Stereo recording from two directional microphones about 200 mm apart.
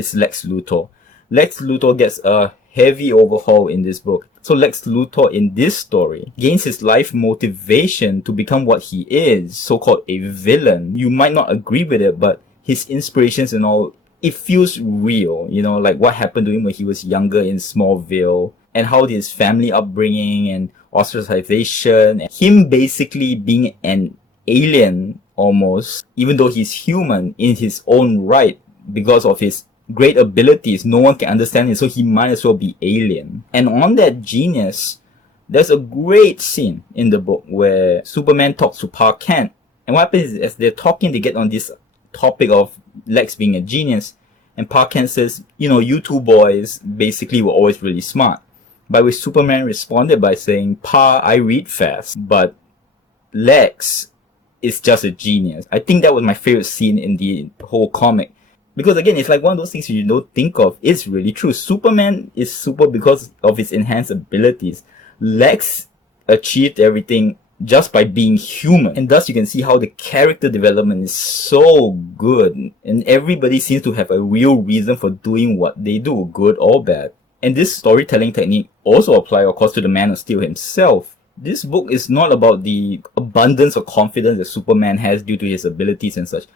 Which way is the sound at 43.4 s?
40° left (ahead or behind).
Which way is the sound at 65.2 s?
40° left (ahead or behind).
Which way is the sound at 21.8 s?
40° left (ahead or behind).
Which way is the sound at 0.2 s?
40° left (ahead or behind).